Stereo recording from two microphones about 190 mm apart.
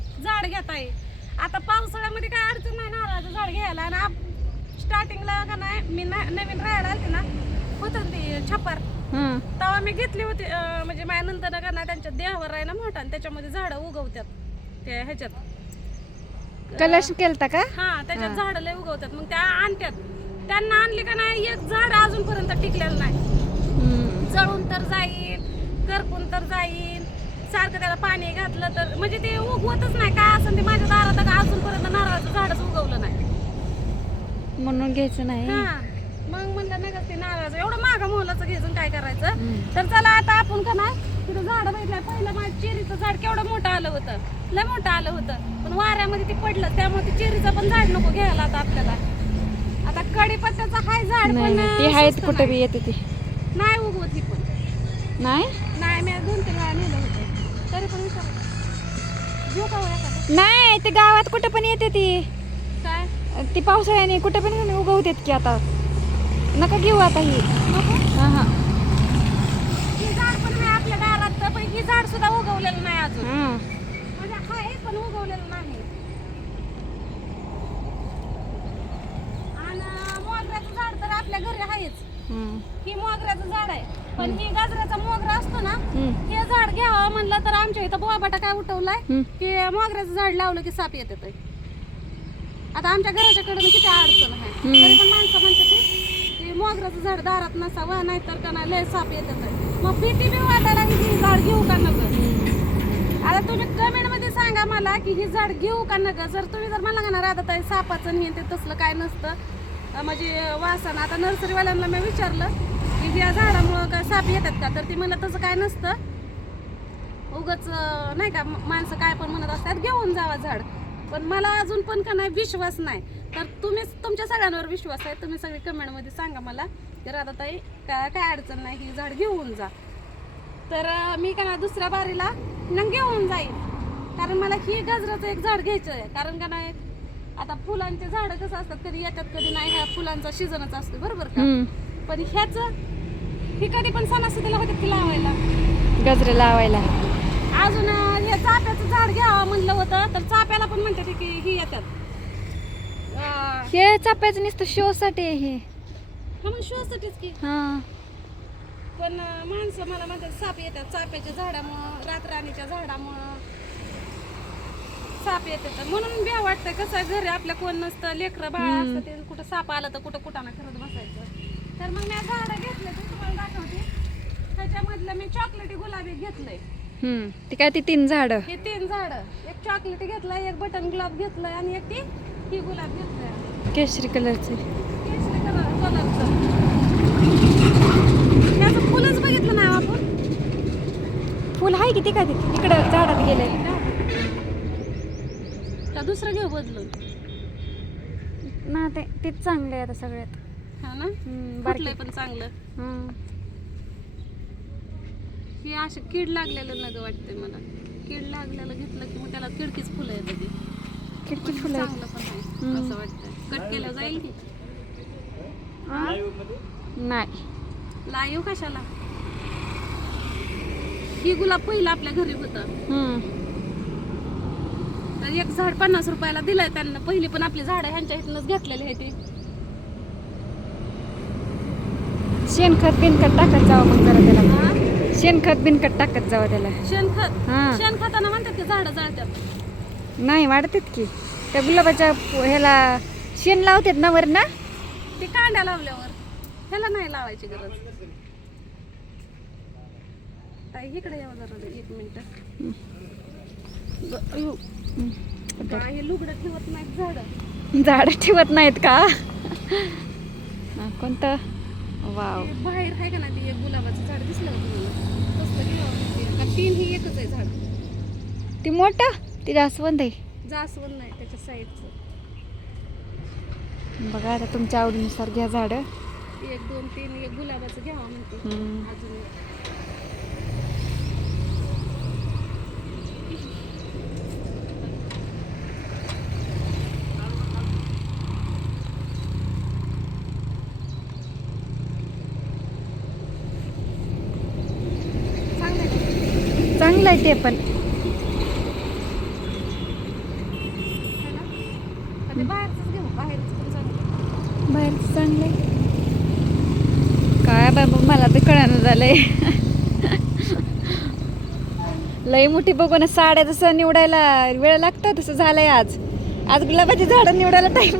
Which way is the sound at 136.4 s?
25° right (ahead or behind).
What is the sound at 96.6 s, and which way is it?
Speech, 20° right (ahead or behind).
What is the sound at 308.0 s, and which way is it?
Speech, 10° left (ahead or behind).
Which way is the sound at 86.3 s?
30° right (ahead or behind).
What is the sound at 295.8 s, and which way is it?
Vehicle, 55° left (ahead or behind).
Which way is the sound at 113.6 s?
15° right (ahead or behind).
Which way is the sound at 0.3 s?
Centre (ahead or behind).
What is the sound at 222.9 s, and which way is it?
Speech, 10° right (ahead or behind).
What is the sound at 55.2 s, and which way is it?
Music, 10° right (ahead or behind).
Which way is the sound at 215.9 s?
10° right (ahead or behind).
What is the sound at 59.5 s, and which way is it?
Speech, 55° right (ahead or behind).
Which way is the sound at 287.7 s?
Centre (ahead or behind).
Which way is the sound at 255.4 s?
65° right (ahead or behind).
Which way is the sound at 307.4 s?
5° right (ahead or behind).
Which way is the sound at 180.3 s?
10° left (ahead or behind).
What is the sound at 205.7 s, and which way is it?
Speech, 15° right (ahead or behind).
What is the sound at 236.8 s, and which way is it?
Speech, 20° right (ahead or behind).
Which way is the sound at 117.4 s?
20° right (ahead or behind).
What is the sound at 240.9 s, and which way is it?
Speech, 15° left (ahead or behind).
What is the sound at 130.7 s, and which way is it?
Speech, 35° right (ahead or behind).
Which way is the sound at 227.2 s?
5° right (ahead or behind).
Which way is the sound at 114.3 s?
20° right (ahead or behind).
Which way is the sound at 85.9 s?
10° right (ahead or behind).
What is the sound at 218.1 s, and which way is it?
Speech, 15° right (ahead or behind).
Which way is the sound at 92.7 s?
20° right (ahead or behind).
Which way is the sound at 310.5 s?
15° right (ahead or behind).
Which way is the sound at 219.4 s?
5° right (ahead or behind).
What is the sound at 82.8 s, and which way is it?
Vehicle, 30° right (ahead or behind).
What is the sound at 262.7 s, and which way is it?
Speech, 60° right (ahead or behind).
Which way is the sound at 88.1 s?
25° right (ahead or behind).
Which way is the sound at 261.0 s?
10° right (ahead or behind).